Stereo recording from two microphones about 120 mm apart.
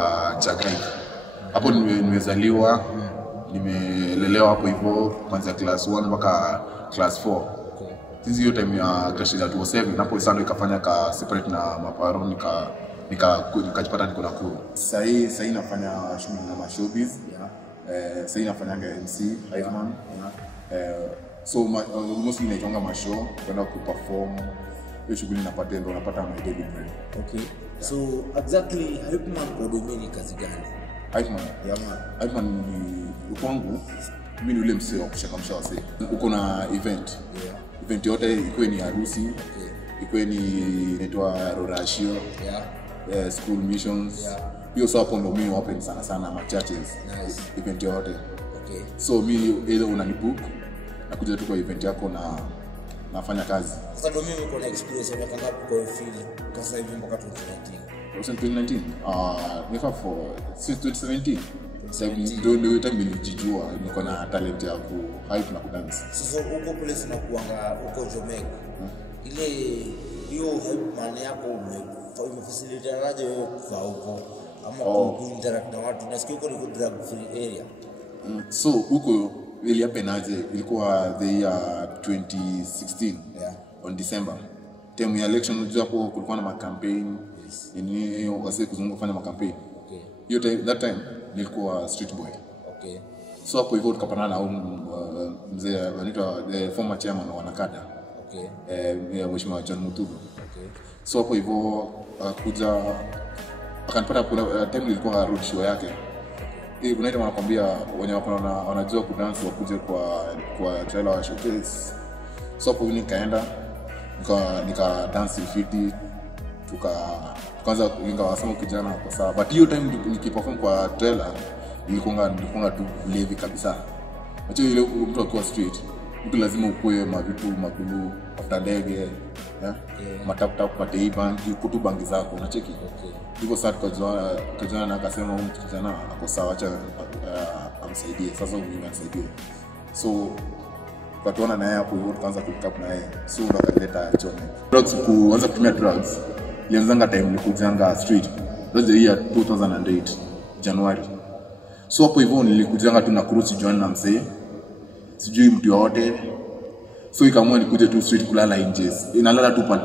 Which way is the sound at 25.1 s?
Centre (ahead or behind).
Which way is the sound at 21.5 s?
Centre (ahead or behind).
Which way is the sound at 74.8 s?
20° left (ahead or behind).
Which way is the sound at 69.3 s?
5° left (ahead or behind).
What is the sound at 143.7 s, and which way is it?
A man's voice, 15° left (ahead or behind).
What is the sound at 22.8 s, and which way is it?
Speech, centre (ahead or behind).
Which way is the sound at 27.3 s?
Centre (ahead or behind).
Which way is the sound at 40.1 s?
5° left (ahead or behind).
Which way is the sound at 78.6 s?
5° left (ahead or behind).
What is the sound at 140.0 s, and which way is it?
A man's voice, 5° left (ahead or behind).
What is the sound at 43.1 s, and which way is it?
Speech, 5° left (ahead or behind).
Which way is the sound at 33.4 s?
Centre (ahead or behind).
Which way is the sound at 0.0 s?
10° left (ahead or behind).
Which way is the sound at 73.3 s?
50° left (ahead or behind).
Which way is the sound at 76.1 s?
50° left (ahead or behind).